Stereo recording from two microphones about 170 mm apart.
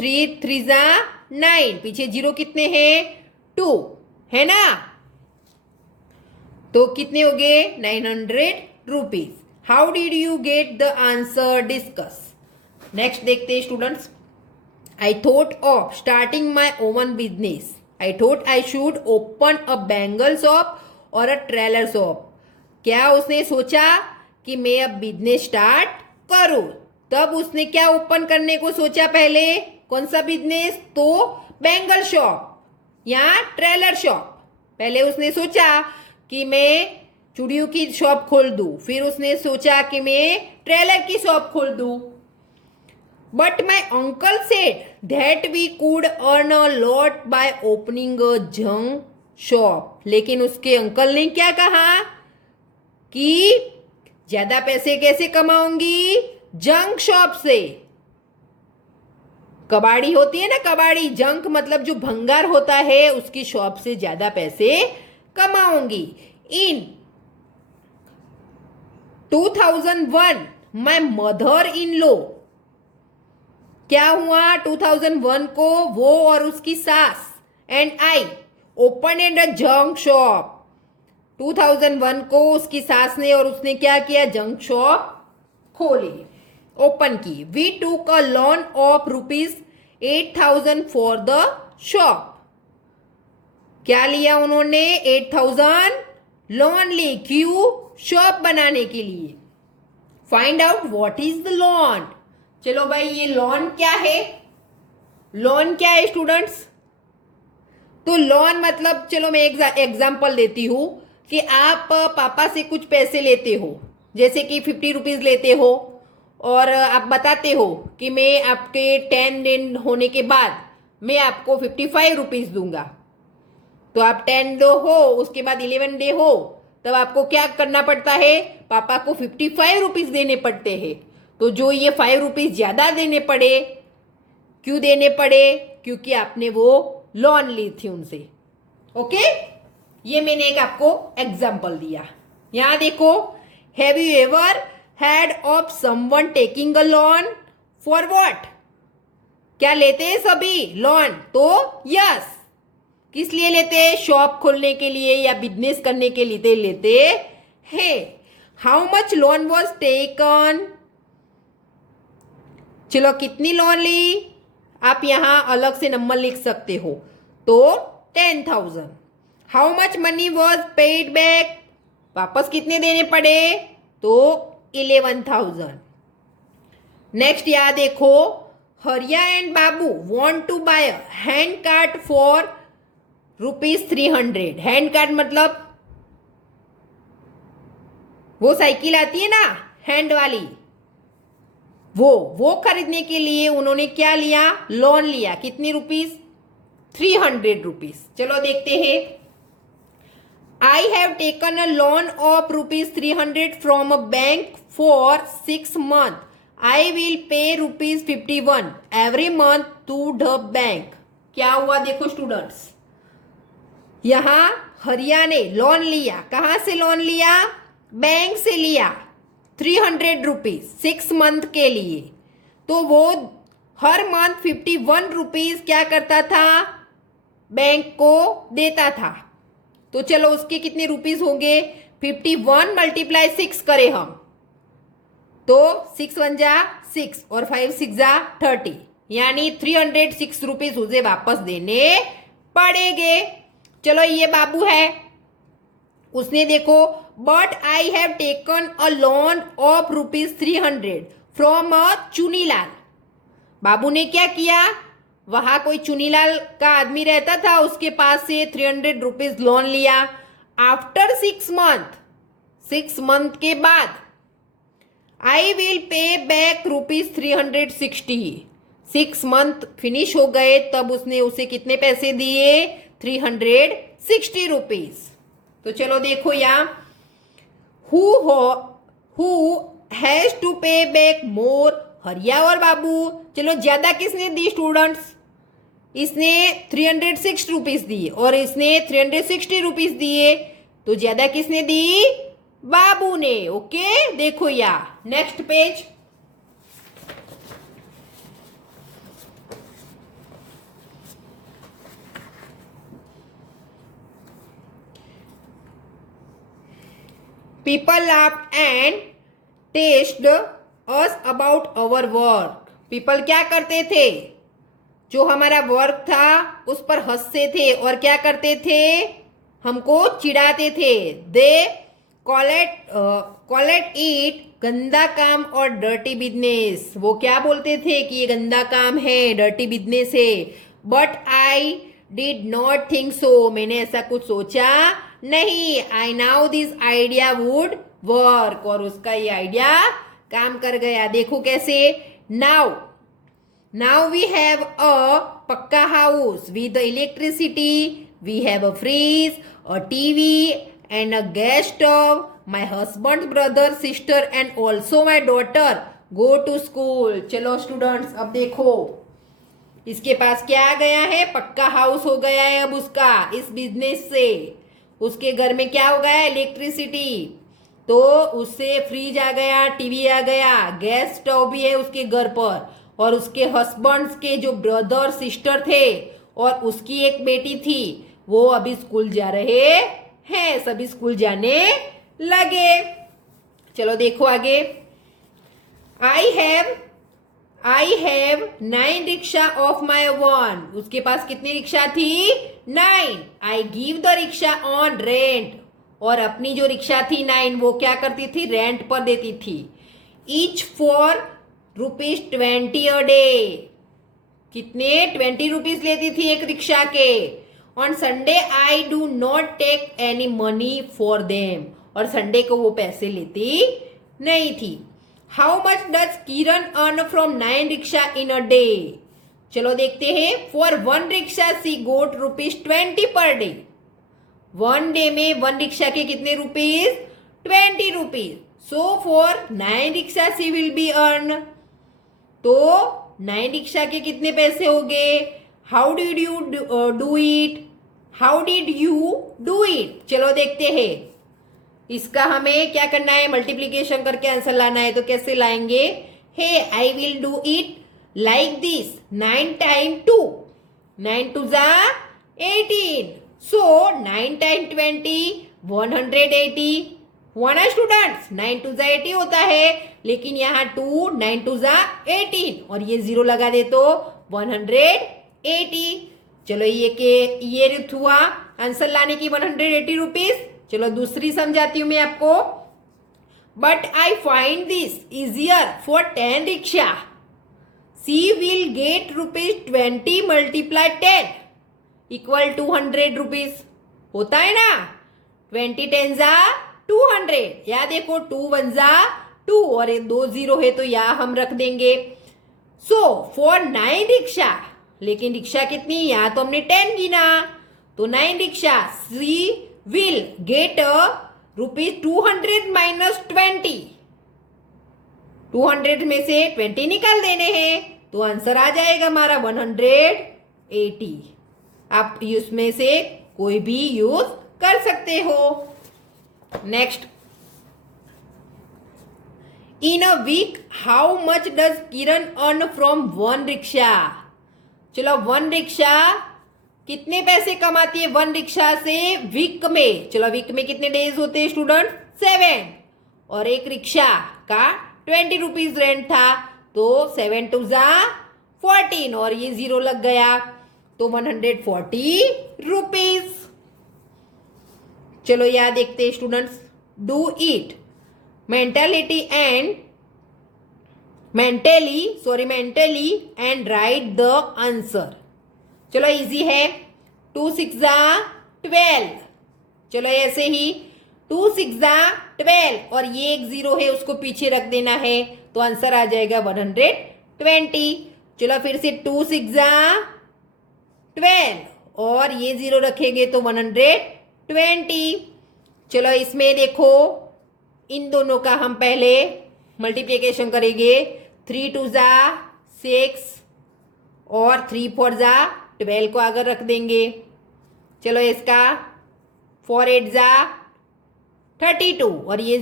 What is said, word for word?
Three three जा nine, पीछे zero कितने हैं? टू, है ना? तो कितने हो गए? Nine hundred rupees. How did you get the answer? Discuss. Next देखते हैं students. I thought of starting my oven business. I thought I should open a bangle shop और अ ट्रेलर शॉप। क्या उसने सोचा कि मैं अब बिजनेस स्टार्ट करूं? तब उसने क्या ओपन करने को सोचा? पहले कौन सा बिजनेस? तो बैंगल शॉप या ट्रेलर शॉप। पहले उसने सोचा कि मैं चूड़ियों की शॉप खोल दूं, फिर उसने सोचा कि मैं ट्रेलर की शॉप खोल दूं। But my uncle said that we could earn a lot by opening a junk shop. लेकिन उसके अंकल ने क्या कहा कि ज्यादा पैसे कैसे कमाऊंगी? जंक शॉप से। कबाड़ी होती है ना, कबाड़ी, जंक मतलब जो भंगार होता है, उसकी शॉप से ज्यादा पैसे कमाऊंगी। इन two thousand one my mother in law, क्या हुआ? टू थाउजेंड वन को वो और उसकी सास and I open and a junk shop. Two thousand one को उसकी सास ने और उसने क्या किया? जंक शॉप खोली, ओपन की। वी टूक अ loan of rupees eight thousand for the shop. क्या लिया उन्होंने? एट थाउजेंड लोन ली। क्यों? शॉप बनाने के लिए। Find out what is the loan. चलो भाई, ये लोन क्या है? लोन क्या है स्टूडेंट्स? तो लोन मतलब, चलो मैं एक एग्जाम्पल देती हूं कि आप पापा से कुछ पैसे लेते हो, जैसे कि फिफ्टी रुपीज लेते हो, और आप बताते हो कि मैं आपके टेन दिन होने के बाद मैं आपको फिफ्टी फाइव रुपीज दूंगा। तो आप टेन डे हो, उसके बाद इलेवन डे हो, तब आपको क्या करना पड़ता है? पापा को फिफ्टी फाइव रुपीज देने पड़ते हैं। तो जो ये फाइव रुपीज ज्यादा देने पड़े, क्यों देने पड़े? क्योंकि आपने वो लोन ली थी उनसे। ओके, ये मैंने एक आपको एग्जाम्पल दिया। यहां देखो, have you ever had of someone taking a loan for what? क्या लेते हैं सभी लोन? तो यस। किस लिए लेते हैं? शॉप खोलने के लिए या बिजनेस करने के लिए लेते हैं। How much loan was taken? चलो कितनी लोन ली, आप यहाँ अलग से नंबर लिख सकते हो, तो ten thousand. How much money was paid back, वापस कितने देने पड़े, तो इलेवन थाउजेंड। नेक्स्ट यहाँ देखो, हरिया and Babu want to by hand cart for rupees three hundred. Hand cart मतलब वो साइकिल आती है ना हैंड वाली, वो वो खरीदने के लिए उन्होंने क्या लिया, लोन लिया। कितनी रुपीस, थ्री हंड्रेड रुपीज। चलो देखते हैं। I have taken a loan of rupees three hundred from a bank for six month. I will pay rupees fifty one every month to the bank. क्या हुआ देखो students, यहां हरिया ने loan लिया। कहां से लोन लिया, बैंक से लिया, three hundred rupees six month के लिए। तो वो हर मंथ फिफ्टी वन रुपीज क्या करता था, बैंक को देता था। तो चलो उसके कितने रुपीज होंगे, फिफ्टी वन मल्टीप्लाई सिक्स करें हम, तो सिक्स वन जा सिक्स और फाइव सिक्स जा थर्टी, यानी थ्री हंड्रेड सिक्स रुपीज उसे वापस देने पड़ेंगे। चलो ये बाबू है, उसने देखो, but I have taken a loan of rupees three hundred from a Chunilal. बाबू ने क्या किया, वहां कोई चुनीलाल का आदमी रहता था, उसके पास से थ्री हंड्रेड रुपीज लोन लिया। After six month, six month के बाद, I will pay back rupees three hundred sixty. Six month finish हो गए तब उसने उसे कितने पैसे दिए, थ्री हंड्रेड सिक्सटी रुपीज। तो चलो देखो यहां, हु हु हैज टू पे बैक मोर, हरिया और बाबू। चलो ज्यादा किसने दी स्टूडेंट्स, इसने थ्री हंड्रेड सिक्सटी रुपीज दिए और इसने थ्री हंड्रेड सिक्सटी रुपीज दिए, तो ज्यादा किसने दी, बाबू ने। ओके देखो या next page. People laughed and teased us about our work. People क्या करते थे, जो हमारा वर्ब था उस पर हंसते थे और क्या करते थे, हमको चिढ़ाते थे। दे कॉलेट कॉलेट इट गंदा काम और डर्टी बिजनेस। वो क्या बोलते थे कि ये गंदा काम है, डर्टी बिजनेस है। But I did not think so, मैंने ऐसा कुछ सोचा नहीं। I now this idea would work, और उसका ये आइडिया काम कर गया। देखो कैसे, now now we have a पक्का house with electricity, we have a fridge, a TV and a gas stove. My husband's brother, sister and also my daughter go to school. चलो स्टूडेंट्स, अब देखो इसके पास क्या आ गया है, पक्का हाउस हो गया है अब उसका इस बिजनेस से। उसके घर में क्या हो गया, इलेक्ट्रिसिटी, तो उससे फ्रिज आ गया, टीवी आ गया, गैस स्टोव भी है उसके घर पर, और उसके हस्बैंड्स के जो ब्रदर सिस्टर थे और उसकी एक बेटी थी वो अभी स्कूल जा रहे हैं, सभी स्कूल जाने लगे। चलो देखो आगे, I have I have nine rickshaw of my one. उसके पास कितनी रिक्शा थी, nine. I give the rickshaw on rent, और अपनी जो रिक्शा थी नाइन वो क्या करती थी, रेंट पर देती थी। Each for rupees twenty a day, कितने, ट्वेंटी रुपीज लेती थी एक रिक्शा के। On Sunday I do not take any money for them, और संडे को वो पैसे लेती नहीं थी। How much does Kiran earn from nine rickshaw in a day. चलो देखते हैं, for one rickshaw C goat rupees twenty per day. One day में वन रिक्शा के कितने rupees, twenty rupees. So for nine rickshaw C will be earn, तो nine rickshaw के कितने पैसे हो गए। How did you do it, how did you do it. चलो देखते हैं, इसका हमें क्या करना है, मल्टीप्लीकेशन करके आंसर लाना है। तो कैसे लाएंगे, हे I will do it like this, nine time to, nine to जा eighteen, so nine time twenty, one hundred eighty हुआ ना स्टूडेंट्स। नाइन टू जा एटी होता है, लेकिन यहाँ टू, नाइन टू जा एटीन, और ये जीरो लगा दे तो वन हंड्रेड एटी। चलो ये के ये हुआ आंसर लाने की वन हंड्रेड एटी रुपीज। चलो दूसरी समझाती हूं मैं आपको। But I find this easier for ten rickshaw, C will get rupees twenty multiply ten equal two hundred rupees, होता है ना। ट्वेंटी टेन जा टू हंड्रेड, या देखो टू वन जा टू, और ये दो जीरो है तो यहाँ हम रख देंगे। सो फॉर नाइन रिक्शा, लेकिन रिक्शा कितनी, यहाँ तो हमने टेन गिना, तो nine rickshaw C will get rupees two hundred minus twenty. Two hundred में से ट्वेंटी निकाल देने हैं, तो आंसर आ जाएगा हमारा वन हंड्रेड एटी। आप इसमें से कोई भी यूज कर सकते हो। Next, in a week how much does Kiran earn from one rickshaw. चलो वन रिक्शा कितने पैसे कमाती है वन रिक्शा से वीक में। चलो वीक में कितने डेज होते हैं स्टूडेंट, सेवन, और एक रिक्शा का ट्वेंटी रुपीज रेंट था, तो सेवन टू जा फोर्टीन, और ये जीरो लग गया तो वन हंड्रेड फोर्टी रुपीज। चलो यह देखते हैं students, do it mentality and mentally sorry mentally and right the answer. चलो इजी है, टू सिक्स जा ट्वेल्व। चलो ऐसे ही टू सिक्स जा ट्वेल्व, और ये एक जीरो है उसको पीछे रख देना है, तो आंसर आ जाएगा वन हंड्रेड ट्वेंटी। चलो फिर से टू सिक्स जा ट्वेल्व, और ये जीरो रखेंगे तो वन हंड्रेड ट्वेंटी। चलो इसमें देखो, इन दोनों का हम पहले मल्टीप्लिकेशन करेंगे। थ्री टू जा सिक्स, और थ्री फोर जा ट्वेल्व को आगे रख देंगे। चलो इसका फोर एट जा थर्टी टू, और ये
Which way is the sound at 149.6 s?
45° left (ahead or behind).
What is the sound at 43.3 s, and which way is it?
A woman's voice, 55° left (ahead or behind).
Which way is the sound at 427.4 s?
40° left (ahead or behind).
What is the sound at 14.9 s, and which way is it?
A woman's voice, 55° left (ahead or behind).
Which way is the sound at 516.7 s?
35° left (ahead or behind).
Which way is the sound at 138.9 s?
45° left (ahead or behind).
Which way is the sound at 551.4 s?
40° left (ahead or behind).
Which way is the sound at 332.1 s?
55° left (ahead or behind).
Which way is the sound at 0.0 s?
50° left (ahead or behind).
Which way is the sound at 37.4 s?
55° left (ahead or behind).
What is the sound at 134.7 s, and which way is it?
A woman's voice, 50° left (ahead or behind).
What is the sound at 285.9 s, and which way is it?
A woman's voice, 50° left (ahead or behind).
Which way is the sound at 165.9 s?
40° left (ahead or behind).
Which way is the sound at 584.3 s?
50° left (ahead or behind).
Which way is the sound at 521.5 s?
45° left (ahead or behind).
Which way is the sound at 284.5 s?
35° left (ahead or behind).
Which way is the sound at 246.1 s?
50° left (ahead or behind).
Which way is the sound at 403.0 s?
40° left (ahead or behind).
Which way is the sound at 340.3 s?
50° left (ahead or behind).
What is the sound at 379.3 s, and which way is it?
A woman's voice, 35° left (ahead or behind).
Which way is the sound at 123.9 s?
40° left (ahead or behind).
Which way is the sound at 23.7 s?
50° left (ahead or behind).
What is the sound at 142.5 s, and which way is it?
A woman's voice, 40° left (ahead or behind).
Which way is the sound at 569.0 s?
50° left (ahead or behind).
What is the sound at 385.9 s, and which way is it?
A woman's voice, 40° left (ahead or behind).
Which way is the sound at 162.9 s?
55° left (ahead or behind).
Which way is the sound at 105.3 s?
40° left (ahead or behind).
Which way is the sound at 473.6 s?
40° left (ahead or behind).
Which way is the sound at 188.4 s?
50° left (ahead or behind).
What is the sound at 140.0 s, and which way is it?
A woman's voice, 35° left (ahead or behind).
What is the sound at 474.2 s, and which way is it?
A woman's voice, 40° left (ahead or behind).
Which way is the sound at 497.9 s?
40° left (ahead or behind).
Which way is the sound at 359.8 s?
45° left (ahead or behind).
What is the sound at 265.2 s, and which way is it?
A woman's voice, 45° left (ahead or behind).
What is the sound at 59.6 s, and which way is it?
A woman's voice, 40° left (ahead or behind).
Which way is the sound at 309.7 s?
50° left (ahead or behind).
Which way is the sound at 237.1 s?
55° left (ahead or behind).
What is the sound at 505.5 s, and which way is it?
A woman's voice, 40° left (ahead or behind).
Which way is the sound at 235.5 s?
55° left (ahead or behind).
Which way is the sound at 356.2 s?
55° left (ahead or behind).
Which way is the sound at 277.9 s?
55° left (ahead or behind).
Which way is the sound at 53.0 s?
50° left (ahead or behind).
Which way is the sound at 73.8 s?
50° left (ahead or behind).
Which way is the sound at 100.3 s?
55° left (ahead or behind).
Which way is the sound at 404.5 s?
40° left (ahead or behind).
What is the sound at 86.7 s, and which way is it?
A woman's voice, 55° left (ahead or behind).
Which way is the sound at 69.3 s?
55° left (ahead or behind).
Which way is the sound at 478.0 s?
40° left (ahead or behind).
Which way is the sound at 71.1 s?
50° left (ahead or behind).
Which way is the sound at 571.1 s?
45° left (ahead or behind).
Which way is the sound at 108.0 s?
55° left (ahead or behind).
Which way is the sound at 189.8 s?
45° left (ahead or behind).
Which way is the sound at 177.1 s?
50° left (ahead or behind).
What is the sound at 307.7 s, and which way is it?
A woman's voice, 45° left (ahead or behind).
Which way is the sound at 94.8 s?
50° left (ahead or behind).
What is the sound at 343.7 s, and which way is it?
Speech, 55° left (ahead or behind).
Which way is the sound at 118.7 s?
40° left (ahead or behind).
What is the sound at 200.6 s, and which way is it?
A woman's voice, 45° left (ahead or behind).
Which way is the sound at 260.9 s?
45° left (ahead or behind).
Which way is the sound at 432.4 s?
45° left (ahead or behind).